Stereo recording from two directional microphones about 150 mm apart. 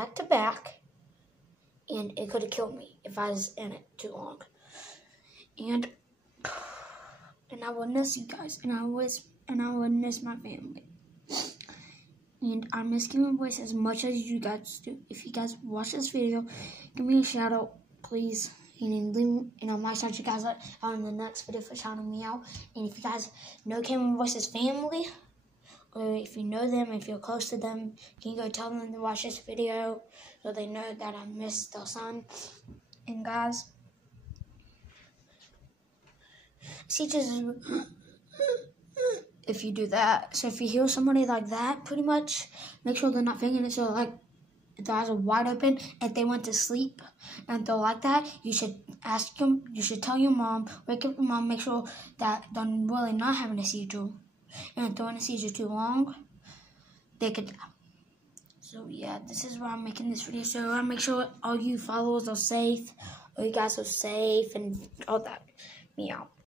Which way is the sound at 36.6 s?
5° right (ahead or behind).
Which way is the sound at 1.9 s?
15° right (ahead or behind).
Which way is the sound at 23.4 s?
Centre (ahead or behind).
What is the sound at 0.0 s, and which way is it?
A woman's voice, 15° right (ahead or behind).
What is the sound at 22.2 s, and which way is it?
A woman's voice, 20° right (ahead or behind).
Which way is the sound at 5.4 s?
10° right (ahead or behind).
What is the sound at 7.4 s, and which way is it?
A woman's voice, 10° right (ahead or behind).